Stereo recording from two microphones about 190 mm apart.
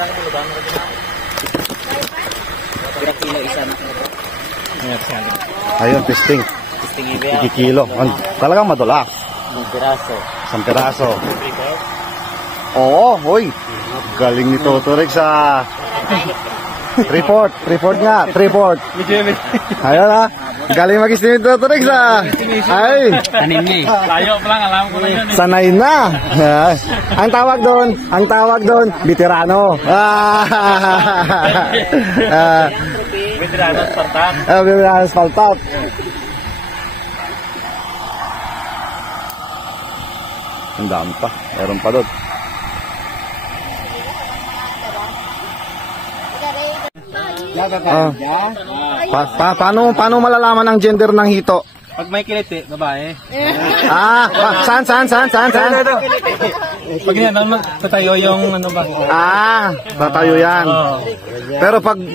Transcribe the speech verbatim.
kilo isa na. Ayun, testing. Testing kilo. Talagang madulas. Isang piraso. Isang piraso. Oo, hoy. Galing ni Totorex sa three-fourth. three-fourth nga. three-fourth. Ayun ha. Galing mag-estimate Totorex ha. Ay. Layo pa lang, alam ko na yun. Sanay na. Ang tawag doon, ang tawag doon, veterano. Veterano Spartak. Veterano Spartak. Ang dami pa. Meron pa doon. Oh. Pa pa paano paano malalaman ang gender ng hito? Pag may kiliti, babae. Ah, saan saan saan saan saan? Pag yan, tatayo yung ano ba? Ah, tatayo yan. Pero pag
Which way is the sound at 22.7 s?
10° left (ahead or behind).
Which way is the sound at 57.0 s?
25° right (ahead or behind).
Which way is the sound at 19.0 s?
Centre (ahead or behind).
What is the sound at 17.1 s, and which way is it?
Speech, centre (ahead or behind).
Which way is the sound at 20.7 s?
Centre (ahead or behind).